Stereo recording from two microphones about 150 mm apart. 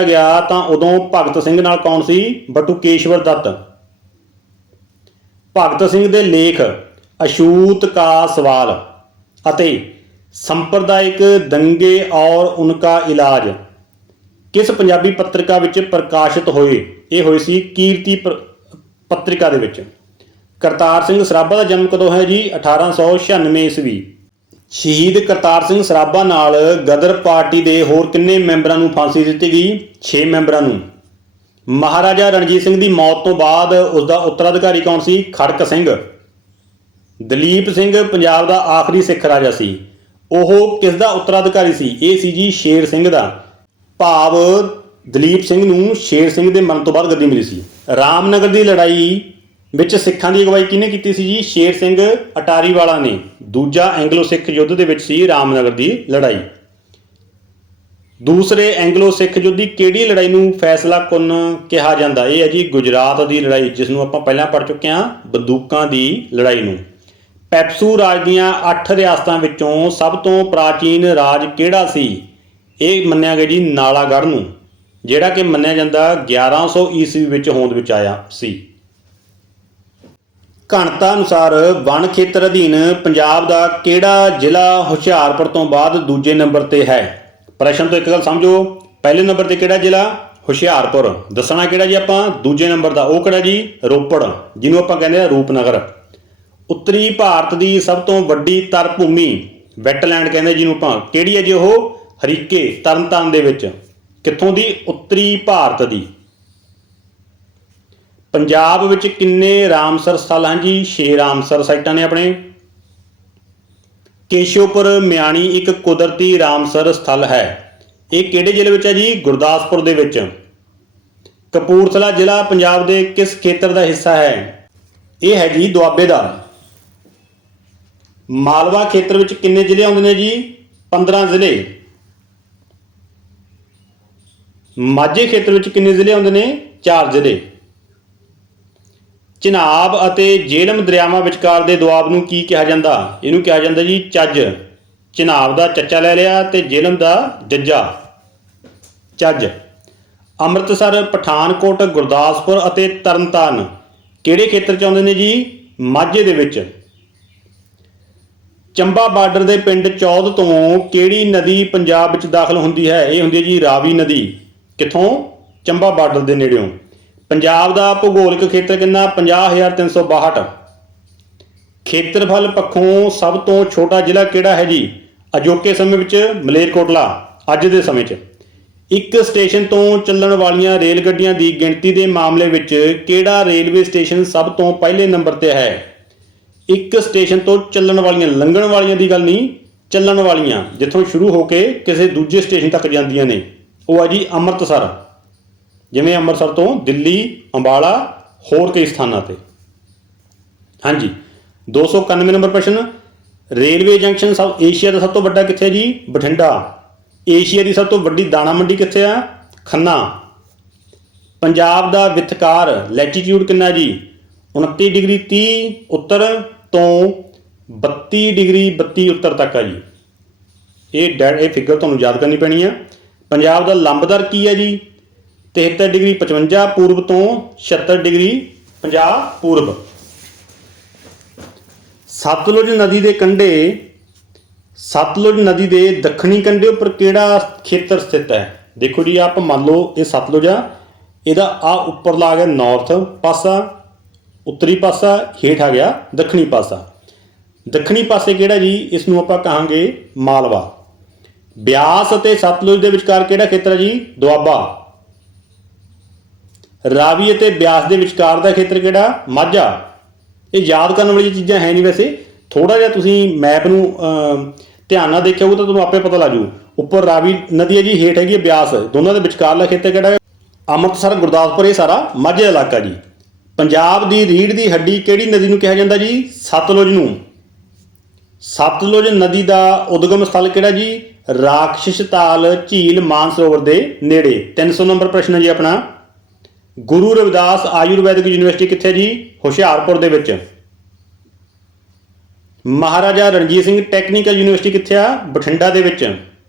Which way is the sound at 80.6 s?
25° right (ahead or behind).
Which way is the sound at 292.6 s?
25° right (ahead or behind).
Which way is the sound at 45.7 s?
25° right (ahead or behind).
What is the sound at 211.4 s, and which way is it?
A man's voice, 30° right (ahead or behind).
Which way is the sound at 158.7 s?
35° right (ahead or behind).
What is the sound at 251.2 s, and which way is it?
Speech, 30° right (ahead or behind).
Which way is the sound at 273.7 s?
25° right (ahead or behind).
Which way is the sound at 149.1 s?
25° right (ahead or behind).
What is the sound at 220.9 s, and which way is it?
A man's voice, 35° right (ahead or behind).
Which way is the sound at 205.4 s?
30° right (ahead or behind).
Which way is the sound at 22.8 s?
30° right (ahead or behind).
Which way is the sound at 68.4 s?
30° right (ahead or behind).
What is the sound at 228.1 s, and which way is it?
Speech, 30° right (ahead or behind).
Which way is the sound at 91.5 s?
30° right (ahead or behind).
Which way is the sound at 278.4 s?
30° right (ahead or behind).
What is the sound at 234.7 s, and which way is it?
A man's voice, 25° right (ahead or behind).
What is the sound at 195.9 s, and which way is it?
Speech, 35° right (ahead or behind).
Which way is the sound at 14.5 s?
30° right (ahead or behind).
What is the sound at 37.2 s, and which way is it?
Speech, 30° right (ahead or behind).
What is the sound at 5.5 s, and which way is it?
Speech, 25° right (ahead or behind).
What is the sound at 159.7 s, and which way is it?
A man's voice, 30° right (ahead or behind).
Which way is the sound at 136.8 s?
35° right (ahead or behind).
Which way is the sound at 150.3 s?
30° right (ahead or behind).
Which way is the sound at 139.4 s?
35° right (ahead or behind).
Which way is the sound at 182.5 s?
30° right (ahead or behind).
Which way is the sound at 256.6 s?
30° right (ahead or behind).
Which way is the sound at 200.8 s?
35° right (ahead or behind).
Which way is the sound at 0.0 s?
30° right (ahead or behind).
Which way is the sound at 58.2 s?
30° right (ahead or behind).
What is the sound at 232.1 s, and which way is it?
A man's voice, 20° right (ahead or behind).